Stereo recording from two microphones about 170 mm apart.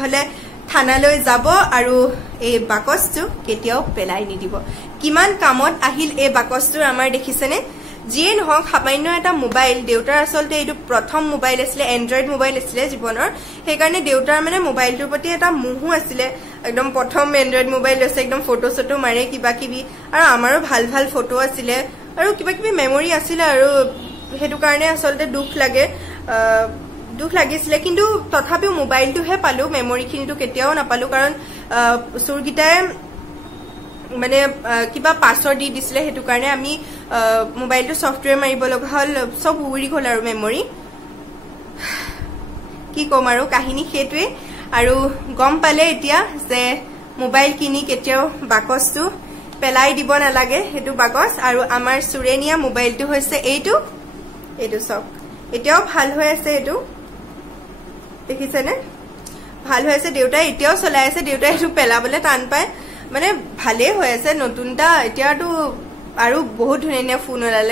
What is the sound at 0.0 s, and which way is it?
A woman's voice, centre (ahead or behind).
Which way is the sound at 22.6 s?
Centre (ahead or behind).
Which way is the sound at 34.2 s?
5° right (ahead or behind).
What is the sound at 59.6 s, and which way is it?
A woman's voice, 5° right (ahead or behind).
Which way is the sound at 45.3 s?
5° right (ahead or behind).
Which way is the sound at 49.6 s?
5° right (ahead or behind).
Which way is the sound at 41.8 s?
Centre (ahead or behind).